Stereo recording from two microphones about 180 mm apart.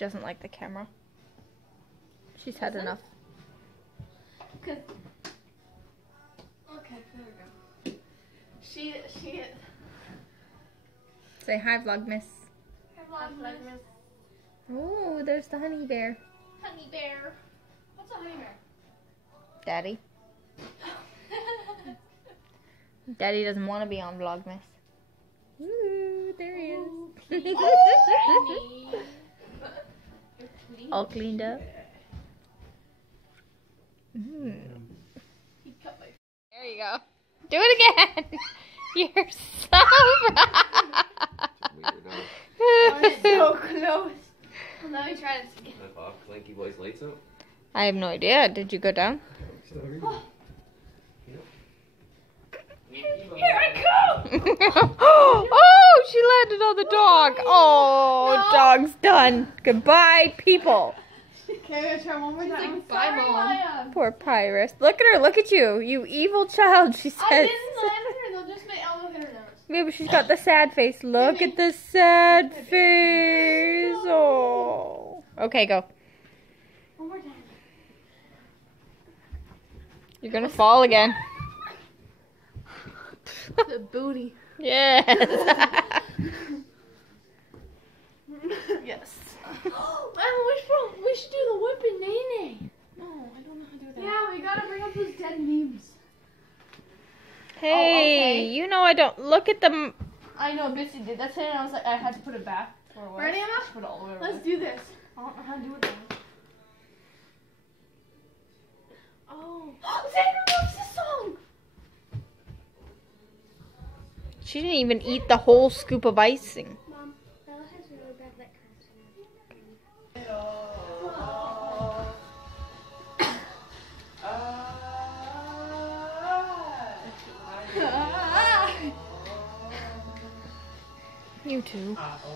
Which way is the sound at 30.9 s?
5° right (ahead or behind).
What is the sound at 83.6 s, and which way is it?
A woman's voice, 50° right (ahead or behind).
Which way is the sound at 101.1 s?
30° right (ahead or behind).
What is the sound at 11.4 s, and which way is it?
A woman's voice, 65° right (ahead or behind).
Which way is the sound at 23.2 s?
10° right (ahead or behind).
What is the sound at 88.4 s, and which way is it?
Chuckle, 45° left (ahead or behind).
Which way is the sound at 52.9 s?
10° right (ahead or behind).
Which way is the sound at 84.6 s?
Centre (ahead or behind).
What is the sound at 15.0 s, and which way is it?
A woman's voice, 65° right (ahead or behind).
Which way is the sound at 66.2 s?
15° right (ahead or behind).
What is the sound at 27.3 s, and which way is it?
Speech, 65° right (ahead or behind).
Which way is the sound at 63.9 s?
15° right (ahead or behind).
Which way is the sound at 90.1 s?
50° left (ahead or behind).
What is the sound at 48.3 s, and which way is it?
Speech, 20° right (ahead or behind).